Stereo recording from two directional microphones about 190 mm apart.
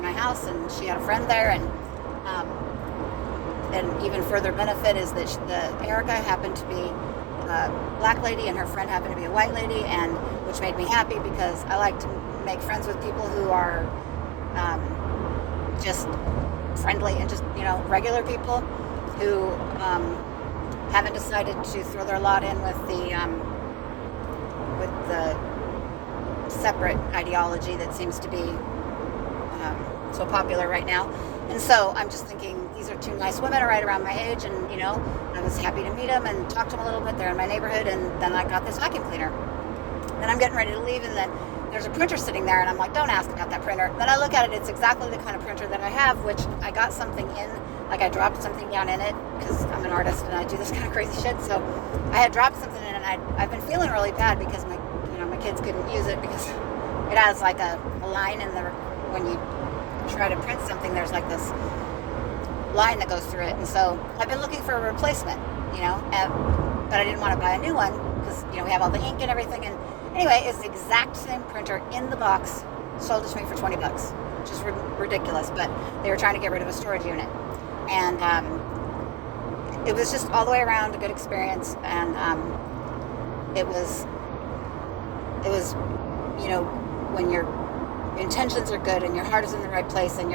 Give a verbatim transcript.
my house, and she had a friend there, and um, and even further benefit is that she, the Erica happened to be a black lady, and her friend happened to be a white lady, and which made me happy because I like to make friends with people who are um, just friendly and just, you know, regular people who um, haven't decided to throw their lot in with the um, with the separate ideology that seems to be um, so popular right now. And so I'm just thinking, these are two nice women right around my age, and, you know, I was happy to meet them and talk to them a little bit. They're in my neighborhood, and then I got this vacuum cleaner. Then I'm getting ready to leave, and then there's a printer sitting there, and I'm like, don't ask about that printer. Then I look at it, it's exactly the kind of printer that I have, which I got something in, like I dropped something down in it, because I'm an artist and I do this kind of crazy shit. So I had dropped something in it, and I, I've been feeling really bad because my, you know, my kids couldn't use it because it has like a, a line in the, when you try to print something, there's like this line that goes through it. And so I've been looking for a replacement, you know, and, but I didn't want to buy a new one because, you know, we have all the ink and everything. And anyway, it's the exact same printer in the box, sold it to me for twenty bucks, which is r- ridiculous, but they were trying to get rid of a storage unit. And um, it was just all the way around a good experience. And um, it was, it was, you know, when your intentions are good and your heart is in the right place and you're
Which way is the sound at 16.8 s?
15° left (ahead or behind).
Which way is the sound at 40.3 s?
15° left (ahead or behind).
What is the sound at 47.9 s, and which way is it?
Speech, 15° left (ahead or behind).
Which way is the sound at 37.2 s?
15° left (ahead or behind).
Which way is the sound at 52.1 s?
15° left (ahead or behind).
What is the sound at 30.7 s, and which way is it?
Speech, 15° left (ahead or behind).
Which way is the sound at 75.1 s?
15° left (ahead or behind).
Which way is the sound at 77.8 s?
15° left (ahead or behind).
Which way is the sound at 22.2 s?
15° left (ahead or behind).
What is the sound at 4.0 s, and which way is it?
Speech, 15° left (ahead or behind).